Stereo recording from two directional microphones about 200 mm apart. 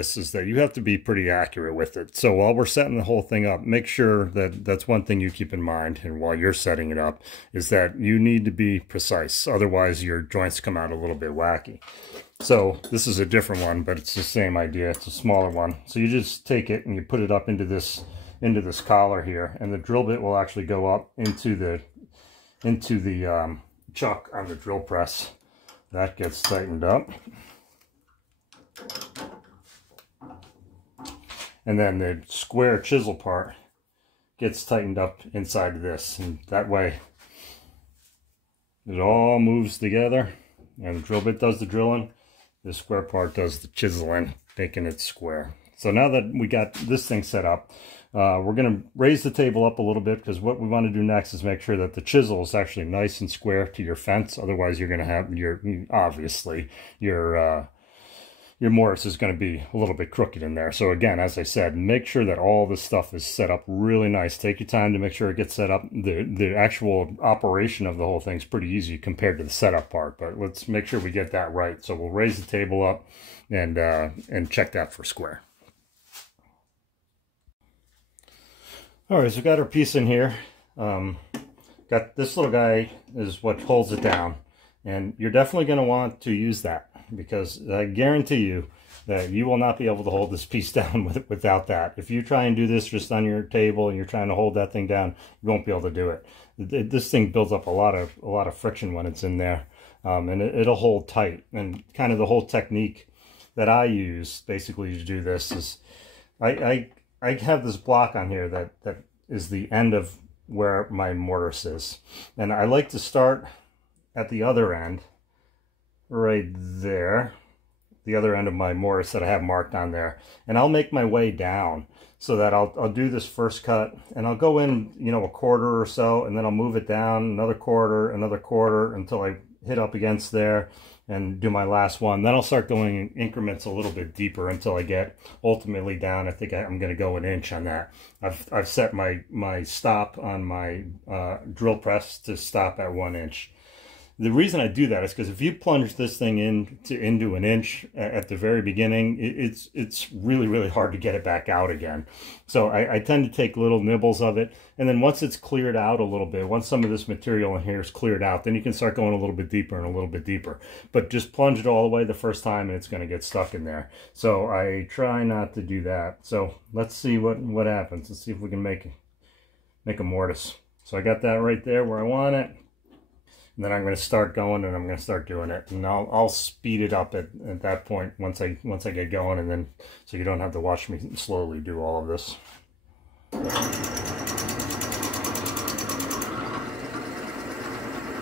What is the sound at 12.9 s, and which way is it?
Speech, 40° left (ahead or behind).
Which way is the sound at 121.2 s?
35° left (ahead or behind).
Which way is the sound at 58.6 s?
40° left (ahead or behind).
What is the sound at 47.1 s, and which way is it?
Speech, 35° left (ahead or behind).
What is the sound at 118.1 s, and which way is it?
Speech, 20° left (ahead or behind).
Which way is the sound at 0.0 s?
35° left (ahead or behind).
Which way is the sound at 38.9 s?
40° left (ahead or behind).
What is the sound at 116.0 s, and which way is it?
Speech, 15° left (ahead or behind).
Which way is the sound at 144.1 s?
30° left (ahead or behind).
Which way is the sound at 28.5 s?
Centre (ahead or behind).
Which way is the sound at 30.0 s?
15° left (ahead or behind).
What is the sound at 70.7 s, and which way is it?
Speech, 35° left (ahead or behind).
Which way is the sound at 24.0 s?
20° left (ahead or behind).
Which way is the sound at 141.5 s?
35° left (ahead or behind).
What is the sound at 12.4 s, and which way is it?
Speech, 25° left (ahead or behind).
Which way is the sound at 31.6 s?
35° left (ahead or behind).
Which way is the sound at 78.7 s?
45° left (ahead or behind).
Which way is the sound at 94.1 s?
35° left (ahead or behind).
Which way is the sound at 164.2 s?
10° left (ahead or behind).